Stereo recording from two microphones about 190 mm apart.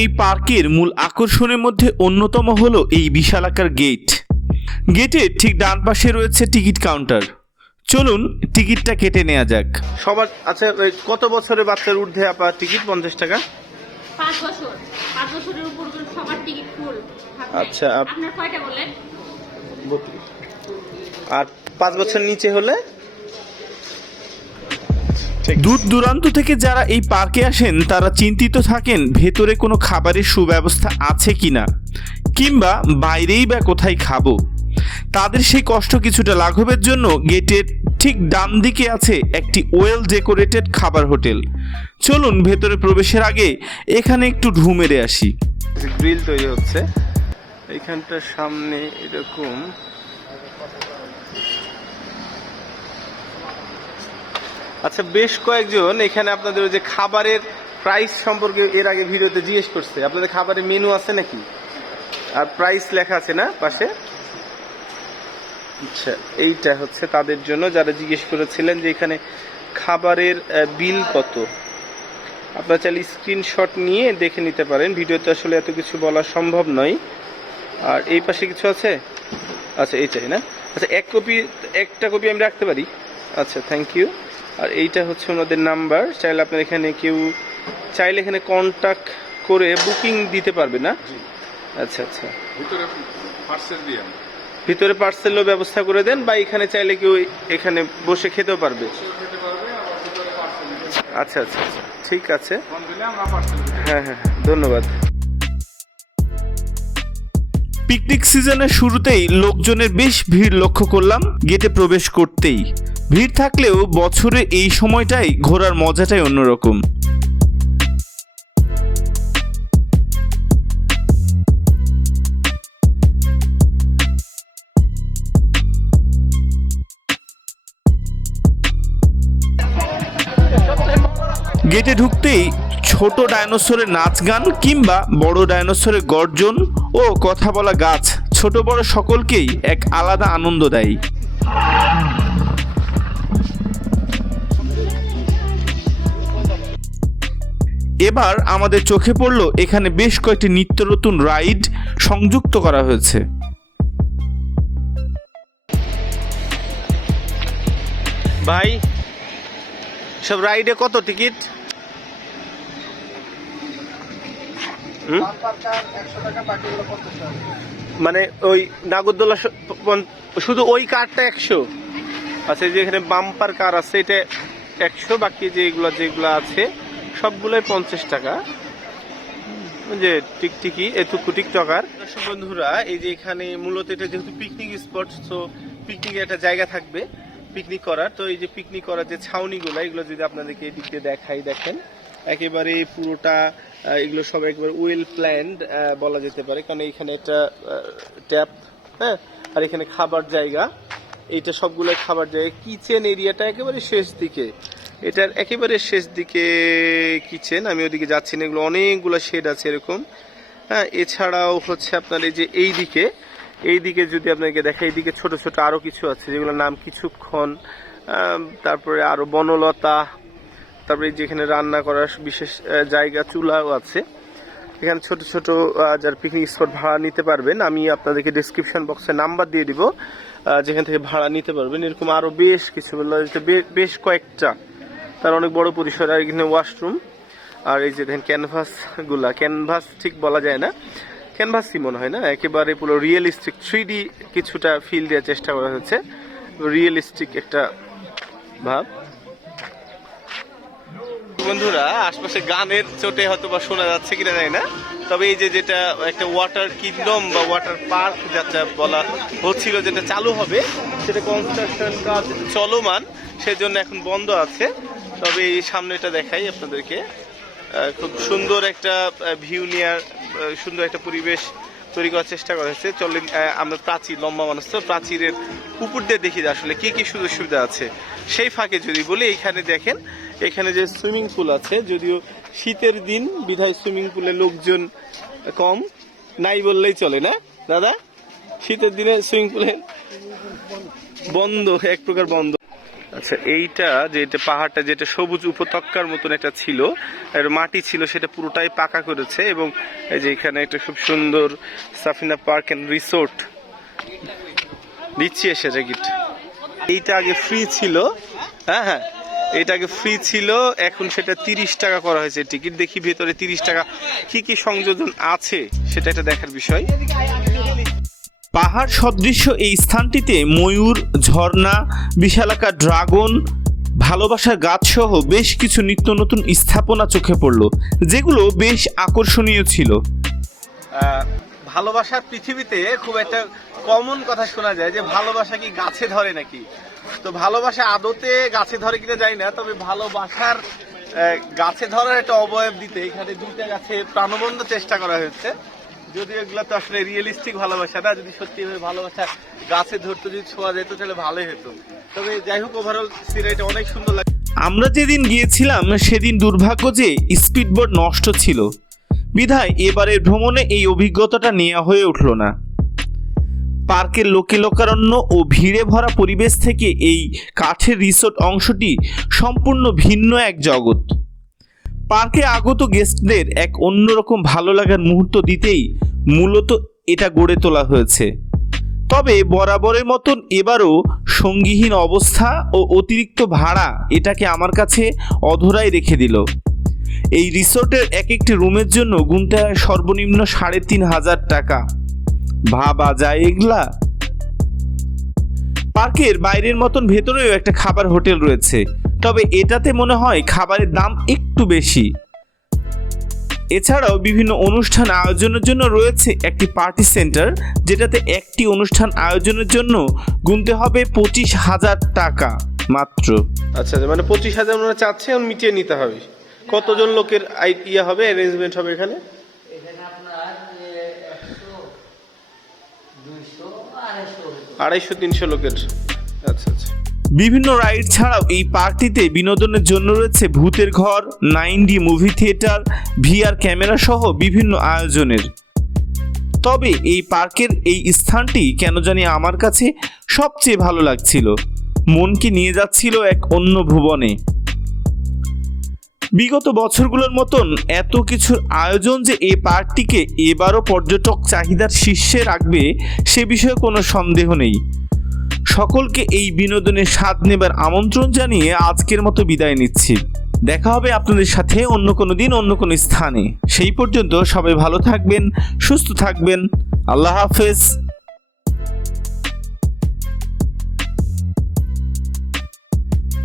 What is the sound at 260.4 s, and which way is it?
Speech, 5° right (ahead or behind).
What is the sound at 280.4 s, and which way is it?
Speech, 20° right (ahead or behind).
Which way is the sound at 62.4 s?
15° right (ahead or behind).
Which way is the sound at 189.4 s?
Centre (ahead or behind).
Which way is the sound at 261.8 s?
5° right (ahead or behind).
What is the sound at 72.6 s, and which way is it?
Speech, 5° right (ahead or behind).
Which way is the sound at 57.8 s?
5° right (ahead or behind).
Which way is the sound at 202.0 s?
20° right (ahead or behind).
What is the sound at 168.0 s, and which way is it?
A man's voice, 15° right (ahead or behind).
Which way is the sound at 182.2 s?
5° left (ahead or behind).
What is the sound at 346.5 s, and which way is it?
A man's voice, 5° right (ahead or behind).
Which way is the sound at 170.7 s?
15° right (ahead or behind).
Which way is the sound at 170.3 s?
Centre (ahead or behind).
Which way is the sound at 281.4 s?
40° right (ahead or behind).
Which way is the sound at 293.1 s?
10° right (ahead or behind).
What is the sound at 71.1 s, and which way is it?
Speech, 5° right (ahead or behind).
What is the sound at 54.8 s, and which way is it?
A man's voice, 10° left (ahead or behind).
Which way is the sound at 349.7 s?
Centre (ahead or behind).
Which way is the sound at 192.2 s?
35° right (ahead or behind).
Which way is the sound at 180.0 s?
5° right (ahead or behind).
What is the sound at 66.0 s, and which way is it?
Speech, 15° right (ahead or behind).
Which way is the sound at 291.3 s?
60° right (ahead or behind).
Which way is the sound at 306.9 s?
10° right (ahead or behind).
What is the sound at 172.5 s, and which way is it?
A man's voice, 10° right (ahead or behind).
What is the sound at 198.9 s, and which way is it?
Speech, 20° right (ahead or behind).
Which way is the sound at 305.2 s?
5° right (ahead or behind).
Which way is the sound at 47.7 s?
10° right (ahead or behind).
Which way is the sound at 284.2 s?
50° right (ahead or behind).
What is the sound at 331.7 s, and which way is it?
Speech, 5° right (ahead or behind).